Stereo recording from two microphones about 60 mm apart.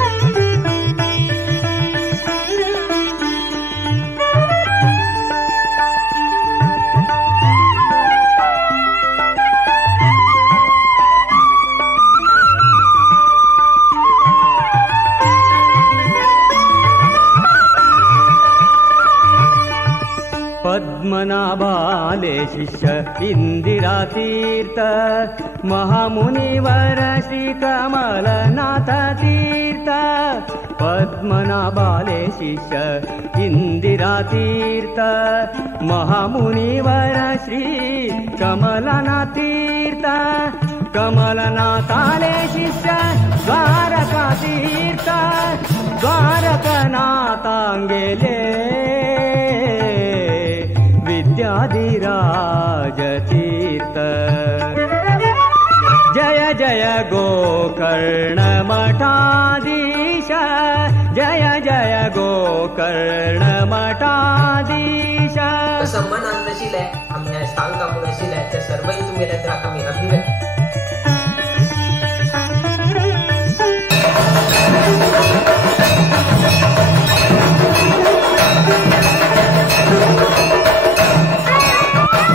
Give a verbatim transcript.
पद्मनाभाले शिष्य इंदिरातीर्थ महामुनिवर श्री कमलनाथ तीर्थ पद्मनाभाले शिष्य इंदिरातीर्थ महामुनिवर श्री कमलनाथ तीर्थ कमलनाथाले शिष्य द्वारका तीर्थ द्वारकनाथांगेले विद्याधिराज तीर्थ जय जय गोकर्ण मठाधीश जय जय गोकर्ण मठाधीश मन अंधशील आहे आम्ही स्थान कामशील आहे त्या सर्वही तुम्ही गेले तर आम्ही अभिव्यक्त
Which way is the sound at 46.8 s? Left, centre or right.
Left.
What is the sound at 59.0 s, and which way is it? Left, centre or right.
Music, left.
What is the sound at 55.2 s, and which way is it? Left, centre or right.
Music, left.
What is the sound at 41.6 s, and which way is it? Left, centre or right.
Music, left.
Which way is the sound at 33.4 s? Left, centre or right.
Left.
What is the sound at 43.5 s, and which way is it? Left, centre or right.
Music, left.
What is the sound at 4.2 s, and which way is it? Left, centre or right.
Music, left.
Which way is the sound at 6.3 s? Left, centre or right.
Left.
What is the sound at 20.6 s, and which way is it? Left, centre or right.
Music, left.